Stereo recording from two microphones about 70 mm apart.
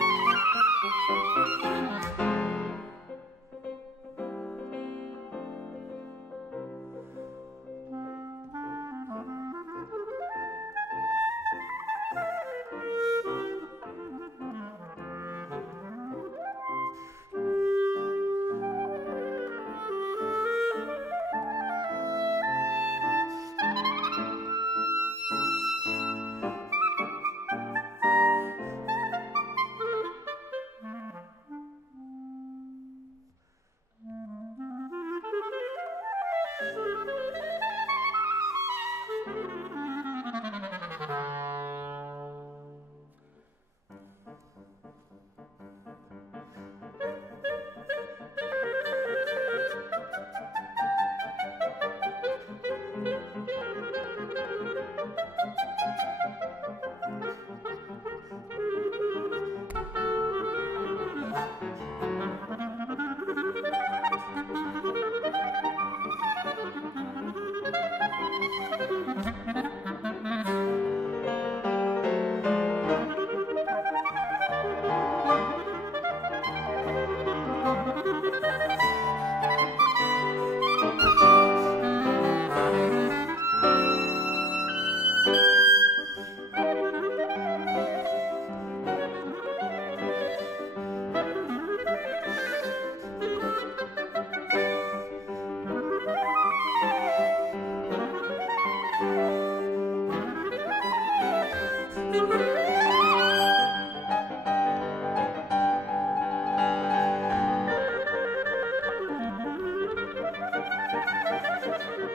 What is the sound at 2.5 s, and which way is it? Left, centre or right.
Music, centre.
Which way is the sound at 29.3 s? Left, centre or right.
Right.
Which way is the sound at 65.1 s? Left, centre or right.
Right.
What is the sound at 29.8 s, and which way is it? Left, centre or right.
Clarinet, right.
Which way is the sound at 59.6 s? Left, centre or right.
Right.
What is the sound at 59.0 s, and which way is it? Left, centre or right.
Music, right.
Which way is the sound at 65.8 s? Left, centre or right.
Right.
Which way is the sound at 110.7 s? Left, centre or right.
Right.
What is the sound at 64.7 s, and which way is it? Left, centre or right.
Clarinet, right.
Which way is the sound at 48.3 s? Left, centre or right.
Centre.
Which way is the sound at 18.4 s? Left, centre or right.
Right.